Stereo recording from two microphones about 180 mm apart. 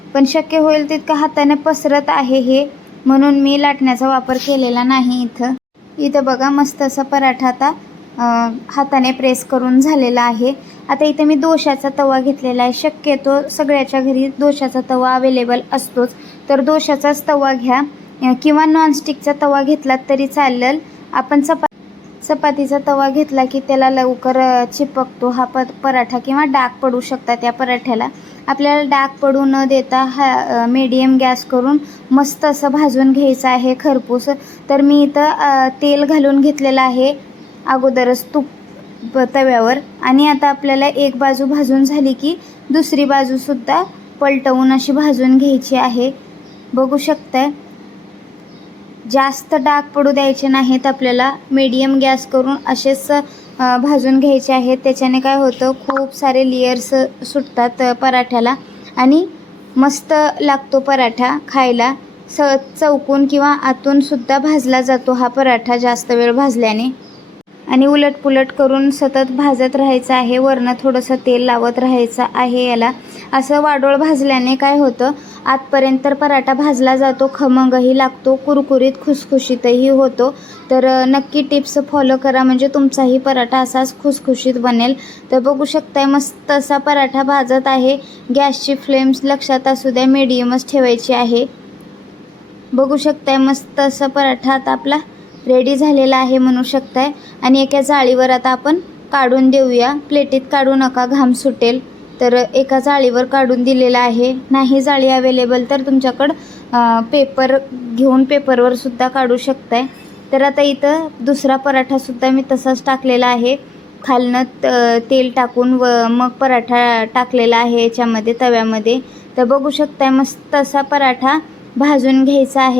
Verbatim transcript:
पण शक्य होईल तितकं हाताने पसरत आहे हे, म्हणून मी लाटण्याचा वापर केलेला नाही इथं. इथं बघा मस्त असा पराठा आता हाताने प्रेस करून झालेला आहे. आता इथे मी दोशाचा तवा घेतलेला आहे. शक्यतो सगळ्याच्या घरी दोशाचा तवा अवेलेबल असतोच, तर दोशाचाच तवा घ्या किंवा नॉनस्टिकचा तवा घेतलात तरी चालेल. आपण चपा चपातीचा तवा घेतला की त्याला लवकर चिपकतो हा प पराठा किंवा डाग पडू शकतात त्या पराठ्याला. आपल्याला डाग पडू न देता हा मीडियम गॅस करून मस्त असं भाजून घ्यायचं आहे खरपूस. तर मी इथं तेल घालून घेतलेलं आहे अगोदरच तूप तव्यावर, आणि आता आपल्याला एक बाजू भाजून झाली की दुसरी बाजूसुद्धा पलटवून अशी भाजून घ्यायची आहे. बघू शकताय जास्त डाग पडू द्यायचे नाहीत, आपल्याला मीडियम गॅस करून असेच भाजून घ्यायचे आहेत. त्याच्याने काय होतं खूप सारे लेयर्स सुटतात पराठ्याला आणि मस्त लागतो पराठा खायला. स चौकून किंवा आतूनसुद्धा भाजला जातो हा पराठा जास्त वेळ भाजल्याने. आणि उलटपुलट करून सतत भाजत राहायचं आहे, वरनं थोडंसं तेल लावत राहायचं आहे याला. असं वाडोळ भाजल्याने काय होतं आतपर्यंत पराठा भाजला जातो, खमंगही लागतो, कुरकुरीत खुसखुशीतही होतो. तर नक्की टिप्स फॉलो करा म्हणजे तुमचाही पराठा असाच खुसखुशीत बनेल. तर बघू शकताय मस्त असा पराठा भाजत आहे. गॅसची फ्लेम्स लक्षात असू द्या, मीडियमच ठेवायची आहे. बघू शकताय मस्त असा पराठा आता आपला रेडी झालेला आहे म्हणू शकताय. आणि एका जाळीवर आता आपण काढून देऊया. प्लेटीत काढू नका, घाम सुटेल. तर एका जाळीवर काढून दिलेला आहे. नाही जाळी अवेलेबल तर तुमच्याकडं पेपर घेऊन पेपरवर सुद्धा काढू शकताय. तर आता इथं दुसरा पराठासुद्धा मी तसाच टाकलेला आहे. खालनं तेल टाकून व मग पराठा टाकलेला आहे याच्यामध्ये तव्यामध्ये. तर बघू शकताय मस्त असा पराठा भाजून घ्यायचा आहे.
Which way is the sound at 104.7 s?
10° left (ahead or behind).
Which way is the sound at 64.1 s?
15° right (ahead or behind).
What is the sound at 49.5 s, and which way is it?
A woman's voice, 5° left (ahead or behind).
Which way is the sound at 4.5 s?
25° left (ahead or behind).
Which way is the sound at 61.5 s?
Centre (ahead or behind).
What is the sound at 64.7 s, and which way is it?
A woman's voice, 5° right (ahead or behind).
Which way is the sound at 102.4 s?
20° right (ahead or behind).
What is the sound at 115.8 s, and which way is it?
A woman's voice, 5° left (ahead or behind).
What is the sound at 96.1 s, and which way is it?
Speech, 15° right (ahead or behind).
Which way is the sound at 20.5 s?
5° left (ahead or behind).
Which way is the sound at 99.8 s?
20° right (ahead or behind).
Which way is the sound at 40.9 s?
10° left (ahead or behind).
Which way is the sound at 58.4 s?
15° right (ahead or behind).